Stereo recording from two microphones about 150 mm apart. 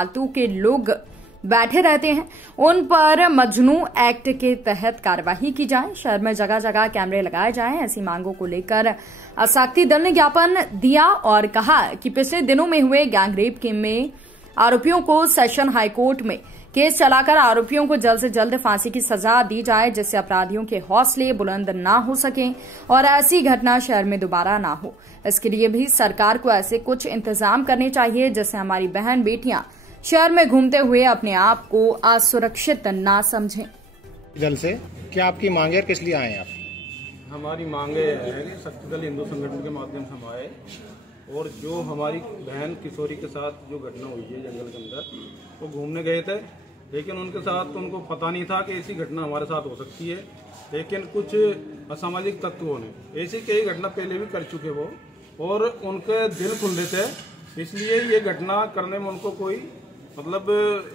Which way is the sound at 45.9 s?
25° left (ahead or behind).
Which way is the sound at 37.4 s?
30° left (ahead or behind).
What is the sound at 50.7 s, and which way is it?
A man's voice, 30° left (ahead or behind).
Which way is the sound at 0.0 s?
15° right (ahead or behind).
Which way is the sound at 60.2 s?
30° left (ahead or behind).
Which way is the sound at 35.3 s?
90° left.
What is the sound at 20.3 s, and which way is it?
A woman's voice, 15° right (ahead or behind).